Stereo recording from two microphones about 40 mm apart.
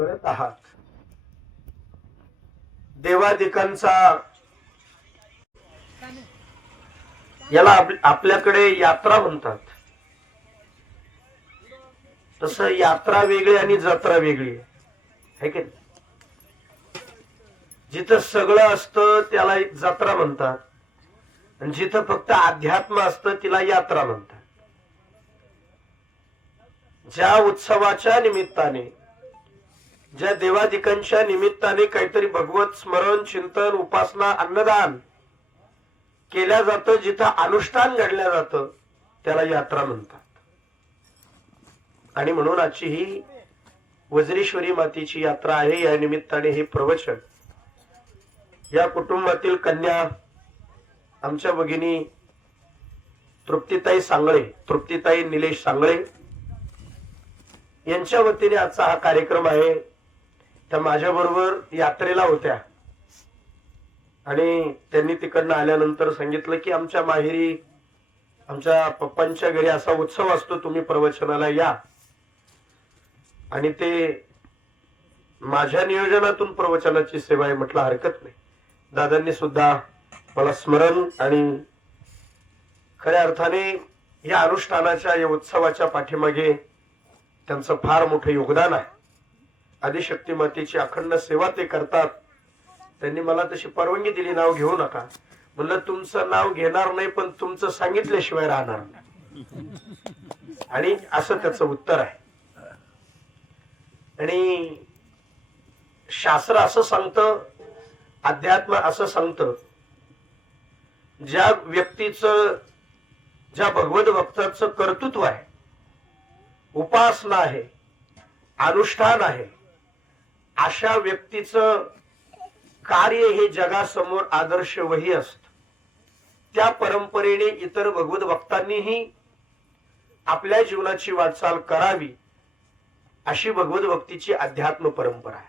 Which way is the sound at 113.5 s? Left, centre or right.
Centre.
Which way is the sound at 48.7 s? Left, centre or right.
Centre.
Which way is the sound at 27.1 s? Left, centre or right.
Centre.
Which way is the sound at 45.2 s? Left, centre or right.
Right.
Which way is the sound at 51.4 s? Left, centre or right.
Centre.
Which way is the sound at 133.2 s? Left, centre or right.
Centre.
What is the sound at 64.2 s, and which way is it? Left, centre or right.
A man's voice, centre.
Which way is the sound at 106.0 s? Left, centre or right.
Centre.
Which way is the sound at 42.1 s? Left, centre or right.
Centre.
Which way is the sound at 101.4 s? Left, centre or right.
Centre.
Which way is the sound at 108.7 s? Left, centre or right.
Centre.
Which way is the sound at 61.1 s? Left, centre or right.
Right.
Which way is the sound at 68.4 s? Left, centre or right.
Centre.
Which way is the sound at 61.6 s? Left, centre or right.
Centre.